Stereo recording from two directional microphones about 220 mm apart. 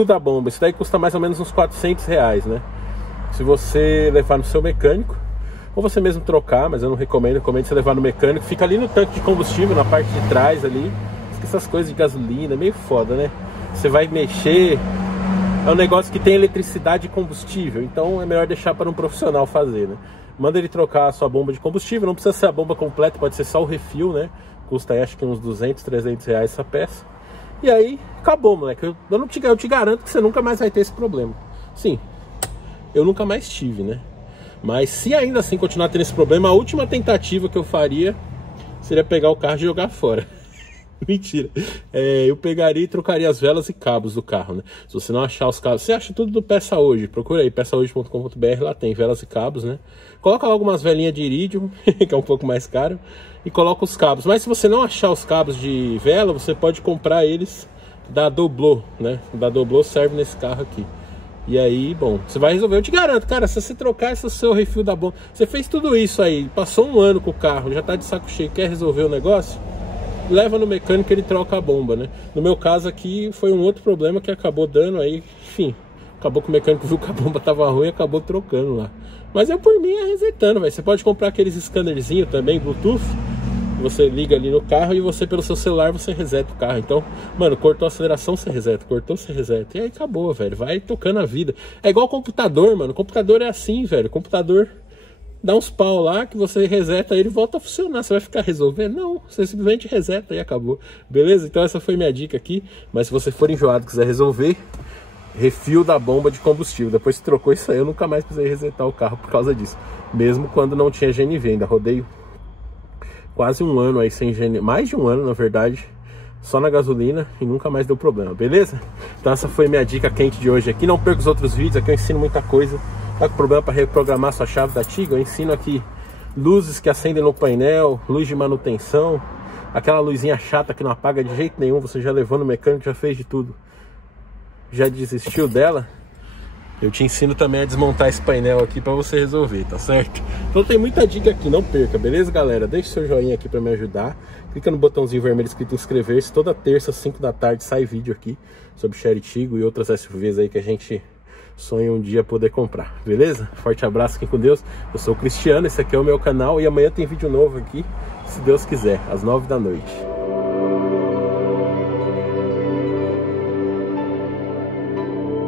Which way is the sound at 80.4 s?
10° right (ahead or behind).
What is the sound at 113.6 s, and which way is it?
Speech, 15° right (ahead or behind).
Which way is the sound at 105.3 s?
10° right (ahead or behind).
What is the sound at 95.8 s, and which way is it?
Speech, 10° right (ahead or behind).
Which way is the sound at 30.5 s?
25° right (ahead or behind).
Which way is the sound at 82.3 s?
10° right (ahead or behind).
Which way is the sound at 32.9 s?
5° right (ahead or behind).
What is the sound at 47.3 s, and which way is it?
Speech, 10° right (ahead or behind).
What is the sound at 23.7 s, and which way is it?
Speech, 25° right (ahead or behind).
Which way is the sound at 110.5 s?
15° right (ahead or behind).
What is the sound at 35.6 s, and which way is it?
Speech, 5° right (ahead or behind).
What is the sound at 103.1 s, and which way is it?
Speech, 25° right (ahead or behind).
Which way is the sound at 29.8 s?
10° right (ahead or behind).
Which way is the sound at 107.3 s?
10° right (ahead or behind).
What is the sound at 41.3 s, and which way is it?
Speech, 5° right (ahead or behind).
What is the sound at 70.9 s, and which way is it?
Speech, 10° right (ahead or behind).